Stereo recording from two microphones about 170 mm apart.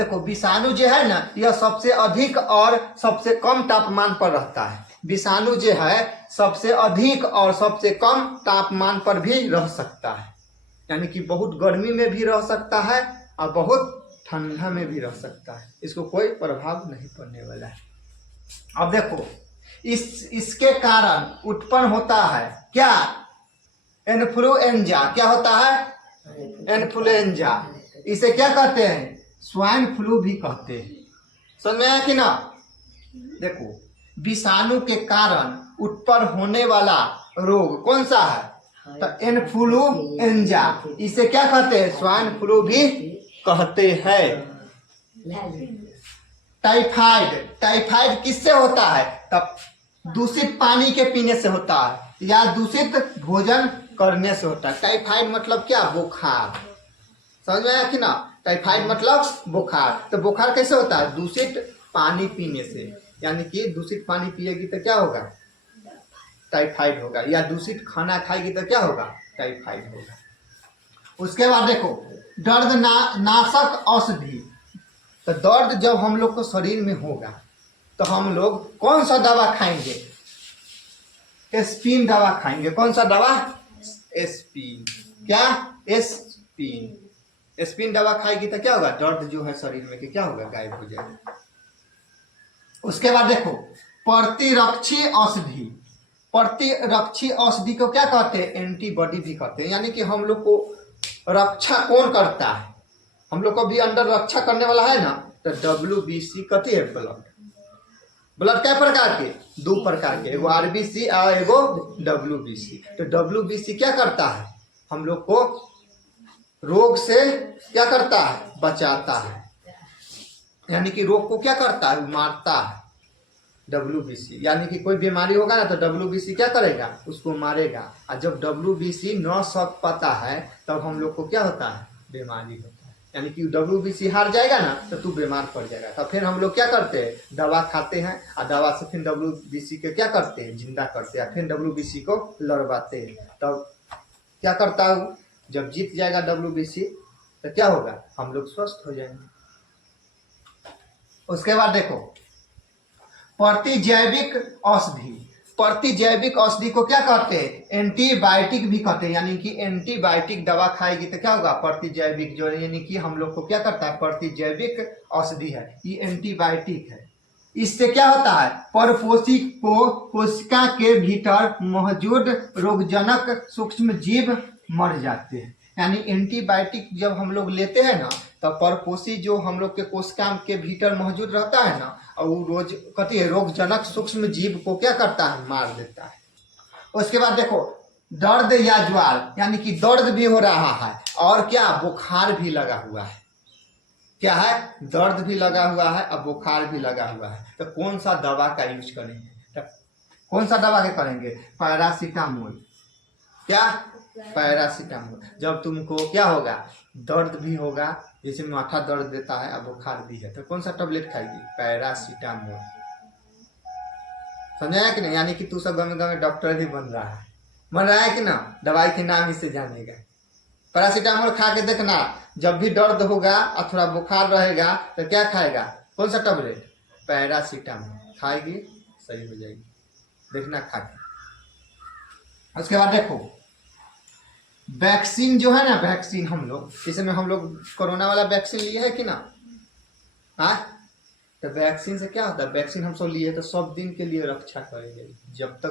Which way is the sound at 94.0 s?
25° left (ahead or behind).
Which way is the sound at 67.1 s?
25° left (ahead or behind).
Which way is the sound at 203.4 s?
35° left (ahead or behind).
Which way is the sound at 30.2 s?
15° left (ahead or behind).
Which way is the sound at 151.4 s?
20° left (ahead or behind).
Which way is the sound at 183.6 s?
25° left (ahead or behind).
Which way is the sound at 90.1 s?
45° left (ahead or behind).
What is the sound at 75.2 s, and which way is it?
A man's voice, 30° left (ahead or behind).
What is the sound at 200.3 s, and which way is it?
Speech, 20° left (ahead or behind).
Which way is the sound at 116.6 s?
30° left (ahead or behind).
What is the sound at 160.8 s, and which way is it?
Speech, 20° left (ahead or behind).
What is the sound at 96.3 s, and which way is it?
A man's voice, 35° left (ahead or behind).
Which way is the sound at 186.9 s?
25° left (ahead or behind).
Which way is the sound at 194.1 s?
35° left (ahead or behind).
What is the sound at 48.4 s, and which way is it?
A man's voice, 35° left (ahead or behind).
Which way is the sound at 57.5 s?
30° left (ahead or behind).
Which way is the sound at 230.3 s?
30° left (ahead or behind).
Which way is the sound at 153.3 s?
25° left (ahead or behind).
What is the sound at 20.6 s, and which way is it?
Speech, 25° left (ahead or behind).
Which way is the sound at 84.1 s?
40° left (ahead or behind).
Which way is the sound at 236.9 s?
30° left (ahead or behind).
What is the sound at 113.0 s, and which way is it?
A man's voice, 25° left (ahead or behind).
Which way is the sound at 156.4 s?
25° left (ahead or behind).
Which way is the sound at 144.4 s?
30° left (ahead or behind).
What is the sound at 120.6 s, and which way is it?
Speech, 35° left (ahead or behind).